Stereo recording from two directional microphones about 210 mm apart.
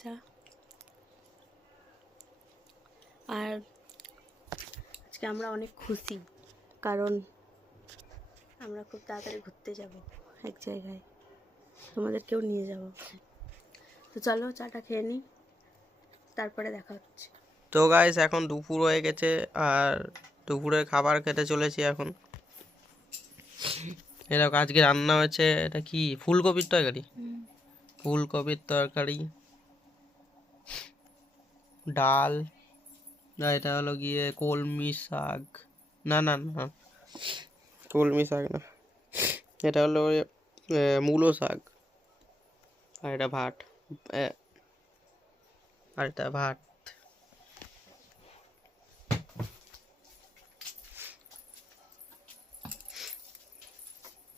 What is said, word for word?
আর আজকে আমরা অনেক খুশি, কারণ আমরা খুব তাড়াতাড়ি ঘুরতে যাব এক জায়গায়, তোমাদেরকেও নিয়ে যাব। তো চলো চাটা খেয়ে নিই, তারপরে দেখা হচ্ছে। তো গাইস এখন দুপুর হয়ে গেছে আর দুপুরের খাবার খেতে চলেছি এখন। এরকম আজকে রান্না হয়েছে, এটা কি ফুলকপির তরকারি, ফুলকপির তরকারি, ডাল, এটা হলো গিয়ে কলমি শাক, না না না কলমি শাক না, এটা হলো মূলো শাক, আর এটা ভাত, আর এটা ভাত।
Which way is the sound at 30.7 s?
5° left (ahead or behind).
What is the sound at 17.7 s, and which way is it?
Speech, 10° right (ahead or behind).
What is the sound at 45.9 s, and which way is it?
Speech, 5° right (ahead or behind).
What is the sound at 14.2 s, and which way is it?
Speech, 15° left (ahead or behind).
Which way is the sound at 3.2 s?
Centre (ahead or behind).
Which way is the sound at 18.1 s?
Centre (ahead or behind).